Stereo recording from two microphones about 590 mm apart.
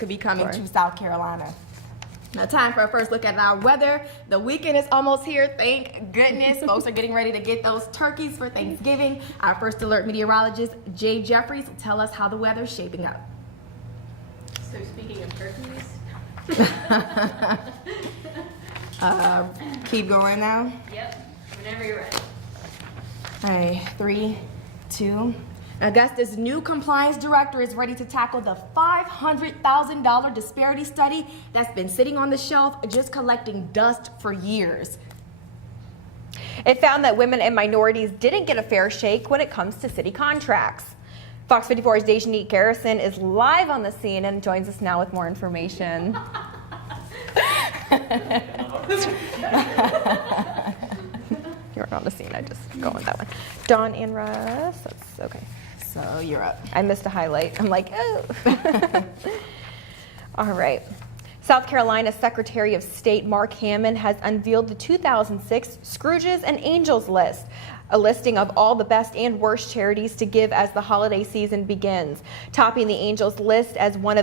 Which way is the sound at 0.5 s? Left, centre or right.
Left.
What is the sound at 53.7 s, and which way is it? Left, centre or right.
A woman's voice, right.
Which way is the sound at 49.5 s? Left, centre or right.
Left.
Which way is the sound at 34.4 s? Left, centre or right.
Left.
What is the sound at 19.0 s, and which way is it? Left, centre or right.
A woman's voice, left.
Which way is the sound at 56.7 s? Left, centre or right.
Right.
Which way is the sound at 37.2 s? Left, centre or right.
Right.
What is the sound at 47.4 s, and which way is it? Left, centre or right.
Chuckle, left.